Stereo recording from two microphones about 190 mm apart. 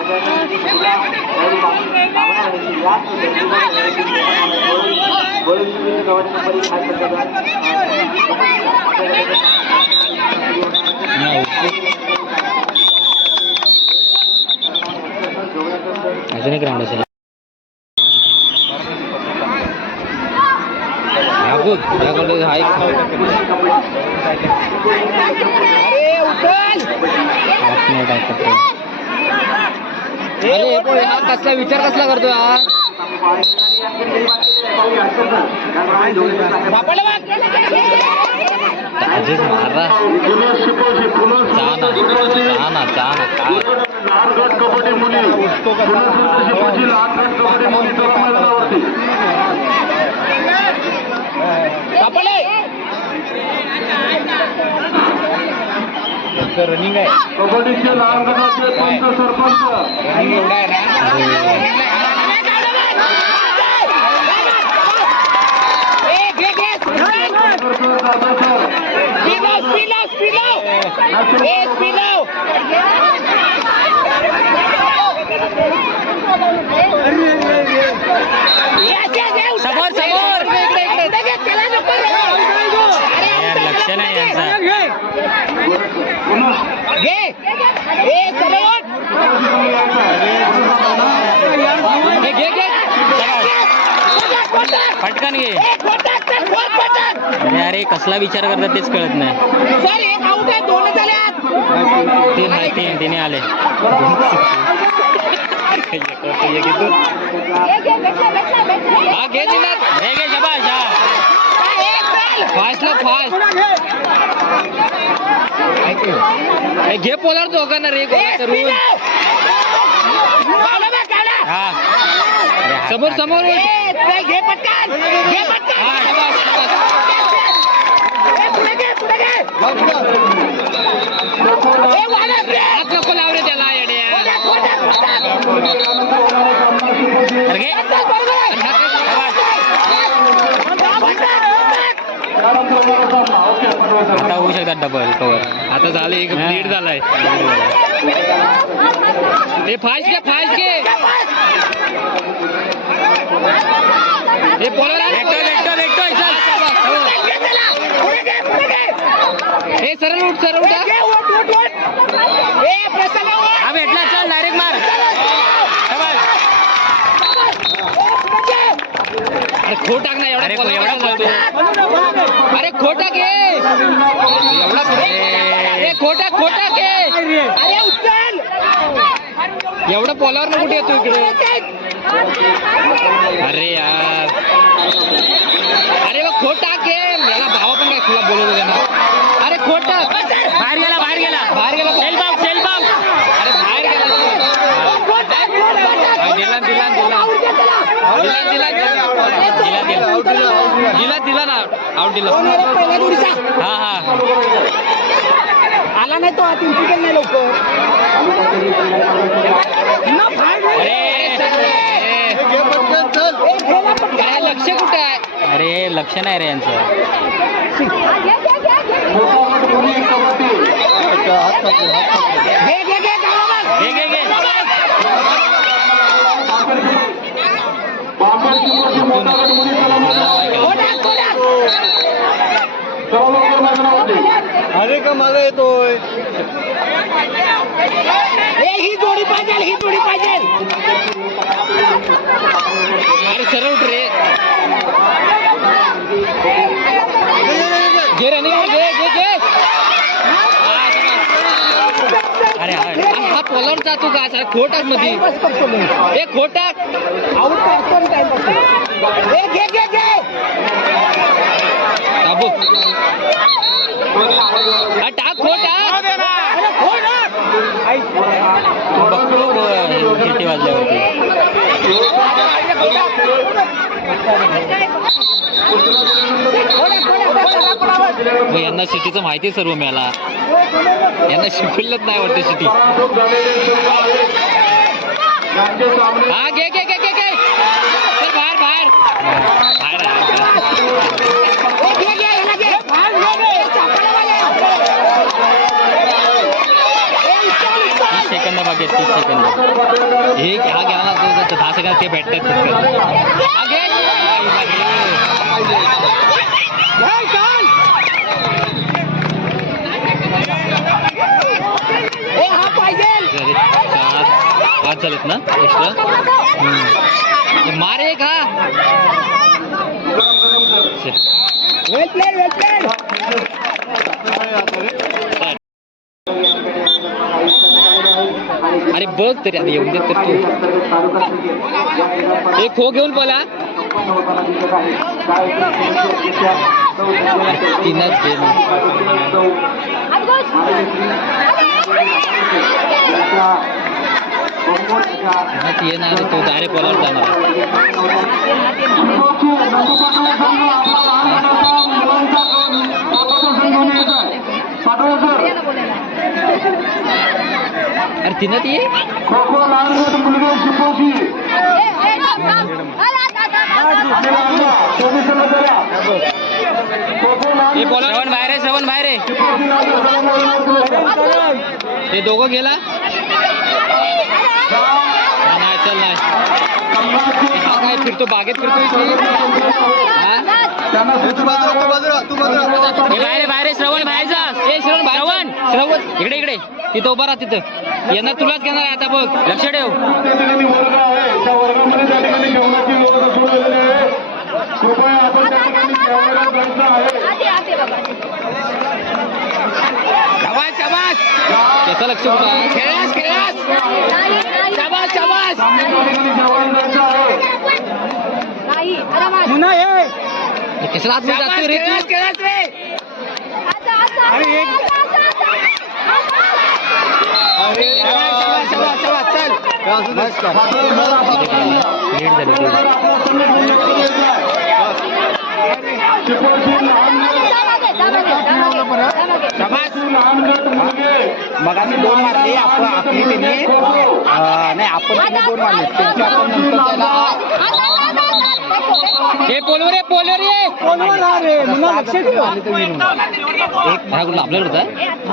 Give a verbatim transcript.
अजून एक राऊंड असेल कसला विचार कसला करतोय ताजीच मारा चाना चाना चाना कबड्डी मुली रनिंग आहे कबड्डीचे लहान गटाचे पंच सरपंच रनिंग एवढा आहे समोर समोर लक्ष नाही यांचा फटकन घे अरे कसला विचार करतात तेच कळत नाही ते माहिती तिने आले घे पोलार दोघांना रे करून हा समोर समोर घे पटकन घे पटकन हात नको लाव रे त्याला येड्या आता होऊ शकतात डबल कवर आता झालं एक लीड झालाय हे फास्ट घे फास्ट घे हे पोलार हे सरळ उठ सरळ उठ हा भेटला चल डायरेक्ट मार अरे खोट टाक ना एवढा एवढा बोलतो अरे खोटा घे एवढा हे खोटा खोटा घे अरे उचल एवढा पोलावर न कुठे येतो इकडे अरे यार अरे मग खोटा घे याला भावा पण काय तुला बोलवतो त्यांना अरे खोटा बाहेर गेला बाहेर गेला बाहेर गेला सेल बाग सेल बाग अरे बाहेर गेला दिला दिला दिला दिला दिला दिला दिला ना आउट दिला हा हा आला नाही तो आत इंटिकल नाही लवकर अरे लक्ष कुठे आहे अरे लक्ष नाही रे यांचं घे घे घे घे घे अरे कमाल येतोय ही जोडी पाहिजे ही जोडी पाहिजे अरे सरळ रे घे रे घे घे घे अरे हा पॉलर जातो का सर खोटाक मध्ये एक खोटाक आउट करतो टाइम पास ए घे घे घे अबो टाक खोटा अरे खोटा आई बकलो किती वाजल्यावरती यांना सिटीचं माहिती सर्व मिळाला यांना शिकवलंच नाही वाटतं सिटी हा घे घे घे घे घे चल बाहेर बाहेर तीस सेकंद बाकी तीस सेकंद हे हा गेला दहा सेकंद ते भेटतात पाच झालेत ना एक्स्ट्रा मार एक हा वेल प्लेड वेल प्लेड अरे बघ तरी आता येऊन देत तर तू एक खो घेऊन बोला तीनच गेम येणार तो डायरेक्ट बॉलर जाणार अरे तीनच ये श्रवण बाहेर आहे श्रवण बाहेर आहे हे दोघं गेला नाही चल नाही हा काय फिरतो बागेत फिरतोय बाहेर बाहेर श्रवण बाहेर जा हे श्रवण श्रवण श्रवण इकडे इकडे तिथं उभा राहा तिथं यांना तुलाच घेणार आहे आता बघ लक्ष ठेव शाबास शाबास त्याचं लक्ष कुठं आहे खेळास खेळास शाबास शाबास कशाला आत जातोय रे तू खेळास रे अरे शाबास शाबास शाबास चल बस कर लेट झाली मग आम्ही दोन मारले आपण आपली त्यांनी नाही आपण त्यांनी दोन मारले त्यांच्या आपण नंतर त्याला हे पोलवर रे पोलवर रे पोलवर रे लक्ष आपल्याकडे होता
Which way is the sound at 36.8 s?
35° left (ahead or behind).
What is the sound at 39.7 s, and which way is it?
A man's voice, 60° right (ahead or behind).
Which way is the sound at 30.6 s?
65° right (ahead or behind).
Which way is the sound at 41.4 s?
50° right (ahead or behind).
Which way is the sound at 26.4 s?
40° left (ahead or behind).